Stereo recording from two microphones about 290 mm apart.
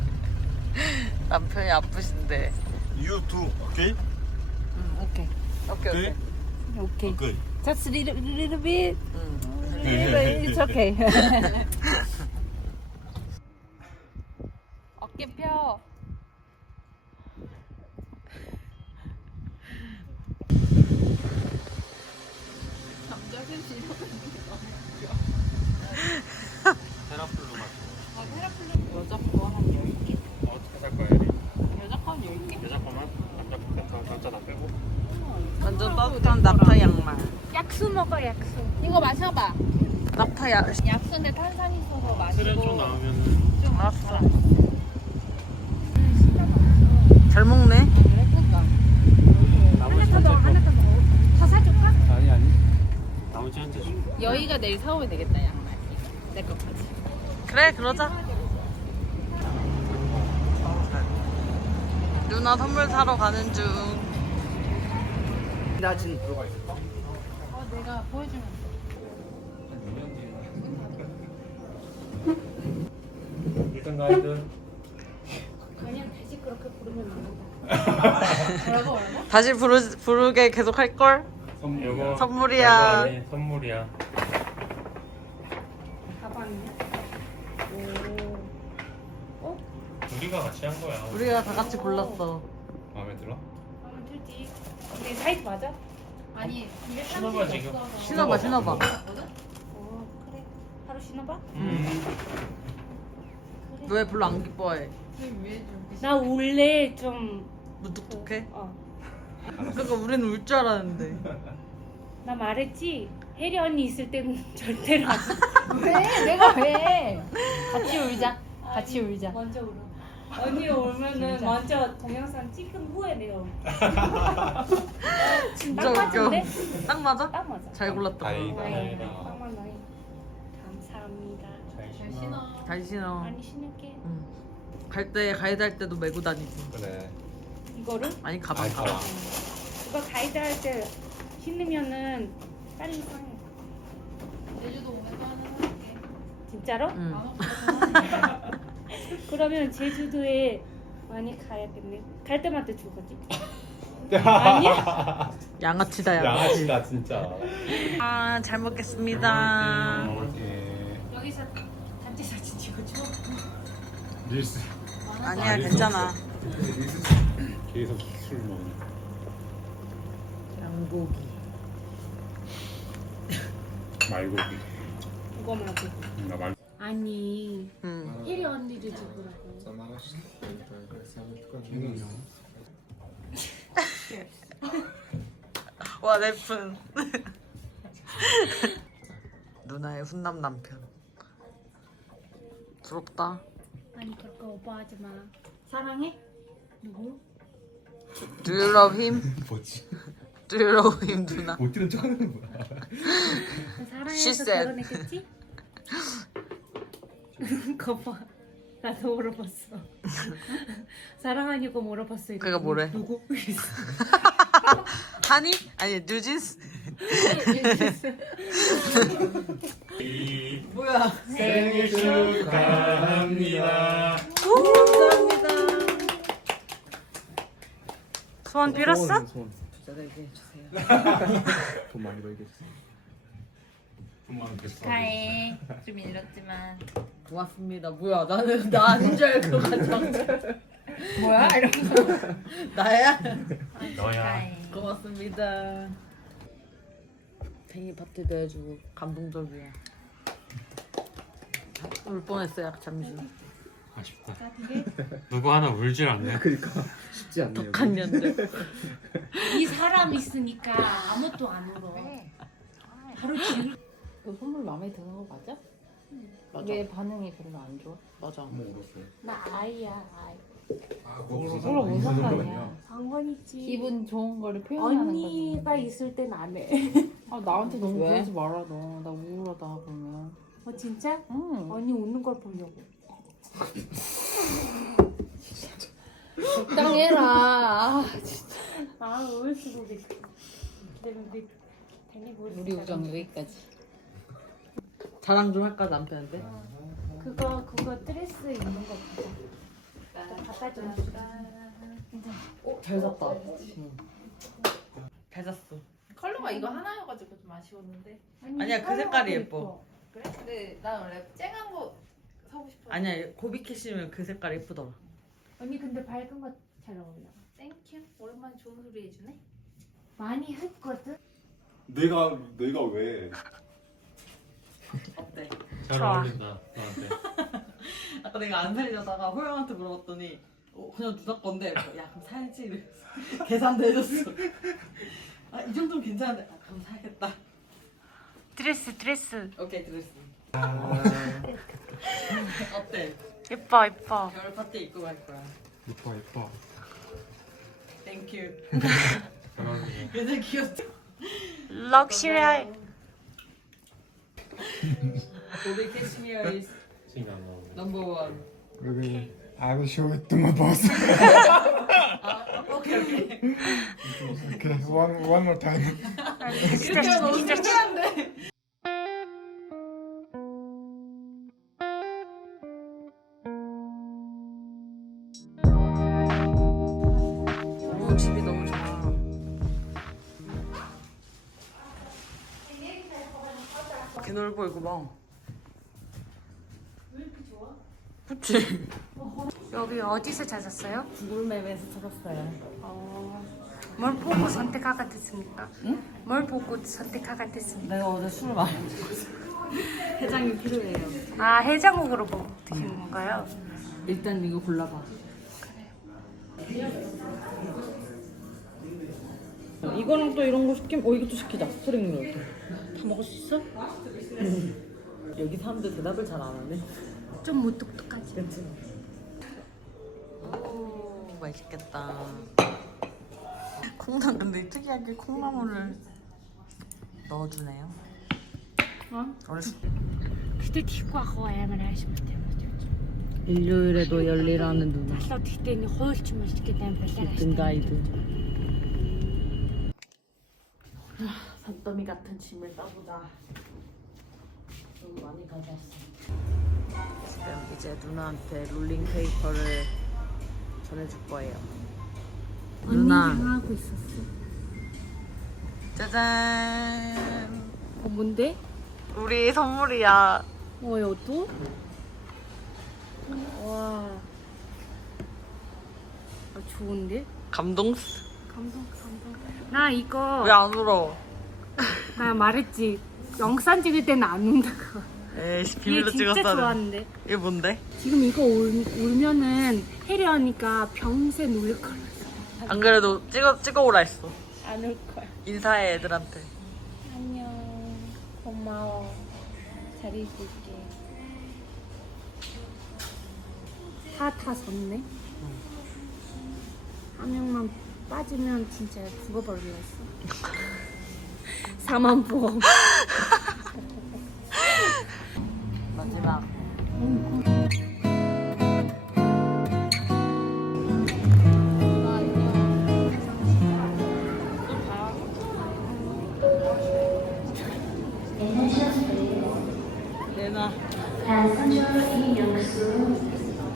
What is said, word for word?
남편이 아프신데. You too, okay? 응, 오케이. 오케이, 오케이. 오케이. 오케이. Just a little, little bit. 응. It's okay. 어깨 펴. 테라플루 같은 거. 아, 테라플루 여자 거 한 열 개. 어, 어떻게 살 거야, 얘리? 여자 거 한 열 개? 여자 거만? 남자 거, 남자 다 빼고? 완전 따뜻한 낙타 양말. 약수 먹어, 약수. 이거 마셔봐. 낙타 약. 약수인데 탄산 있어서 마시고. 스레초 나오면 좀 알았어. 잘 먹네. 그래, 그니까. 하나 더, 하나 더 먹어. 더 사줄까? 아니, 아니. 나머지 한 잔 줘. 여의가 내일 사오면 되겠다, 양말. 내 것까지. 그래, 그러자. 누나 선물 사러 가는 중. 낮은 들어가 있을까? 어, 내가 보여주면 돼. 일단 가이드. 그냥 다시 그렇게 부르면 안 된다. 뭐라고 뭐라고? 다시 부르, 부르게 계속 할걸? 선물, 선물이야. 네, 선물이야. 가방이야? 오. 어? 우리가 같이 한 거야. 우리가 다 같이 골랐어. 마음에 들어? 마음에 들지. 근데 사이즈 맞아? 아니, 신어봐 지금. 신어봐, 신어봐. 오, 그래. 바로 신어봐? 음. 그래. 너 왜 별로 안 기뻐해? 나 원래 좀 무뚝뚝해? 어. 그러니까 우리는 울 줄 알았는데. 나 말했지? 혜리 언니 있을 때는 절대로 안 왜? 내가 왜? 같이 울자. 같이 아니, 울자. 먼저 울어. 언니 울면은 진짜. 먼저 동영상 찍은 후에 내가 울어. 진짜 딱 웃겨. 딱 맞아? 딱 맞아. 잘 골랐다. 다행이다. 다행이다. 딱 맞아. 감사합니다. 잘 신어. 잘 신어. 잘 신어. 많이 신을게. 응. 갈 때 가이드 할 때도 메고 다니고. 그래. 이거를? 아니 가방. 아니, 가방. 이거 가이드 할 때 신으면은 빨리 상해. 제주도 오면 또 하나 살게. 진짜로? 응. 그러면 제주도에 많이 가야겠네. 갈 때마다 줄 거지? 아니야? 양아치다 양아치. 양아치다 진짜. 아, 잘 먹겠습니다. 네. 여기서 단체 사진 찍어줘. 릴스. 아니야, 괜찮아. 계속 술 먹는. 양고기. 말고기. 이거 말고. 나 말. 아니. 응. 혜리 언니를 찍으라고. 와, nep은. 누나의 훈남 남편. 부럽다. 아니 그렇게 오버하지 마. 사랑해? 누구? Do you love him? 뭐지? Do you love him, 누나? 못 들은 척 하는 거야. 사랑해서 결혼했겠지? 거봐. 나도 물어봤어. 사랑하냐고 물어봤어. 그가 뭐래? 누구? 하니? 아니 뉴진스? 뭐야? 생일 축하합니다. 감사합니다. 소원 빌었어? 소원, 소원. 저도 얘기해 주세요. 돈 많이 벌게 해주세요. 돈 많이 벌게 축하해. 좀 일렀지만. 고맙습니다. 뭐야? 나는 나 아닌 줄 알고 가져왔지. 뭐야? 이러면서 나야? 너야. 고맙습니다. 생일 파티도 해주고 감동적이야. 울 뻔했어요 잠시. 아쉽다. 누구 하나 울질 않네. 그러니까 쉽지 않네요. 독한 년들. 이 사람 있으니까 아무것도 안 울어. 바로 지금. 너 선물 마음에 드는 거 맞아? 응. 맞아. 왜 반응이 별로 안 좋아? 맞아. 뭐 울었어요? 나 아이야 아이. 아 그거랑 무슨 상관이야? 상관있지. 기분 좋은 거를 표현하는 거지. 언니가 있을 땐 안 해. 아 나한테 너무 왜? 그러지 말아 너. 나 우울하다 보면. 어 진짜? 응. 언니 웃는 걸 보려고. 적당히 해라. 아 진짜. 아 울 수도 있어. 우리 우정 여기까지. 자랑 좀 할까 남편한테? 어. 그거 그거 드레스 입는 거 보자. 갖다 줘. 어? 잘 샀다. 응. 잘 샀어. 컬러가 이거 하나여가지고 좀 아쉬웠는데. 아니, 아니야 그 색깔이 예뻐. 예뻐. 그래? 근데 난 원래 쨍한 거 사고 싶어. 아니야 고비캐시면 그 색깔 예쁘더라. 언니 근데 밝은 거 잘 어울려. 땡큐. 오랜만에 좋은 소리 해주네. 많이 했거든. 내가 내가 왜? 어때? 잘 어울린다 나한테. 아까 내가 안 살려다가 호영한테 물어봤더니 어, 그냥 누나 건데 야 그럼 사야지 이랬어. 계산도 해줬어. 아 이 정도면 괜찮은데 아, 그럼 사야겠다. 드레스 드레스. 오케이 드레스. 어때? 예뻐 예뻐. 겨울 파티 입고 갈 거야. 예뻐 예뻐. 땡큐. 잘 어울리네. 그래서 귀엽지? 럭셔리. 고비 캐시미어 is number one. 여기 I will show it to my boss. 아, 오케이 오케이. Okay, one one more time. 진짜 진짜 진짜. 오 집이 너무 좋아. 개 넓어 이거 봐. 왜 이렇게 좋아? 그치? 여기 어디서 찾았어요? 구글맵에서 찾았어요. 어... 뭘 보고 선택하게 됐습니까? 응? 뭘 보고 선택하게 됐습니까? 내가 어제 술을 많이 먹었어. 해장이 필요해요. 아 해장국으로 뭐 드시는 건가요? 일단 이거 골라봐. 그래. 이거랑 또 이런 거 시키면 어 이것도 시키자. 스프링롤. 다 먹을 수 있어? 응. 여기 사람들 대답을 잘 안 하네. 좀 무뚝뚝하지. 그치? 오 맛있겠다. 콩나물 근데 특이하게 콩나물을 넣어주네요. 어? 어렸을 때. 일요일에도 열일하는 누나. 등 가이드. 산더미 같은 짐을 따보자. 좀 많이 가져왔어. 지금 이제 누나한테 롤링 페이퍼를 전해줄 거예요. 누나 하고 있었어. 짜잔. 어 뭔데? 우리 선물이야. 어 이것도? 와. 아, 좋은데? 감동. 감동 감동. 나 이거. 왜 안 울어? 나 말했지. 영상 찍을 때는 안 운다고. 에이씨 비밀로 찍었어. 진짜 좋았는데. 이게 뭔데? 지금 이거 울, 울면은 혜리언니가 평생 울릴 거라. 안 그래도 찍어 찍어오라 했어. 안 울 거야. 인사해 애들한테. 안녕. 고마워. 잘 있을게. 다 다 섰네. 응. 한 명만 빠지면 진짜 죽어버리려 했어. 사만 보험. 마지막. 응. 내놔.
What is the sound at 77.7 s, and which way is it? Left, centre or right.
Speech, centre.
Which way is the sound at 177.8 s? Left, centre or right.
Centre.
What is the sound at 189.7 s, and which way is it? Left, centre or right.
Speech, centre.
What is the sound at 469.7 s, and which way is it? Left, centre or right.
Speech, centre.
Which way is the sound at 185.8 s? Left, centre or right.
Centre.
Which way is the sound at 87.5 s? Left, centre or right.
Centre.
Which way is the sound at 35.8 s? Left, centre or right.
Centre.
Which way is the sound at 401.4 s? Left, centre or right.
Centre.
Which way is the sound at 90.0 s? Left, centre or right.
Centre.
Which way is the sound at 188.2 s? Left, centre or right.
Centre.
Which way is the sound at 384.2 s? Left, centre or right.
Centre.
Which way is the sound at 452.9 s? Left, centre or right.
Centre.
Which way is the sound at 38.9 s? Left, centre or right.
Centre.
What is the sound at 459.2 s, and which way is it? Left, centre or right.
Speech, centre.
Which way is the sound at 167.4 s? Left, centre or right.
Centre.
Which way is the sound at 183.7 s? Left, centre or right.
Centre.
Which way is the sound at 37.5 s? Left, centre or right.
Centre.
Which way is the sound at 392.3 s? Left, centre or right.
Centre.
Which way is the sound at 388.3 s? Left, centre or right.
Centre.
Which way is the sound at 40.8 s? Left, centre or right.
Left.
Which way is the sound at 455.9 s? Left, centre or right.
Centre.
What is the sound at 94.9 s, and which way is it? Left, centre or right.
Pigeon, centre.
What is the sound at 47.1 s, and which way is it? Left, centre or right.
Vehicle, centre.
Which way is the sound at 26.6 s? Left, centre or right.
Centre.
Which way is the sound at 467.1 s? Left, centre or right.
Centre.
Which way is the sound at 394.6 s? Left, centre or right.
Centre.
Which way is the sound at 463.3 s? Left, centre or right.
Centre.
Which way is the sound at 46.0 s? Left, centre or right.
Centre.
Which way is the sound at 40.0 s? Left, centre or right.
Centre.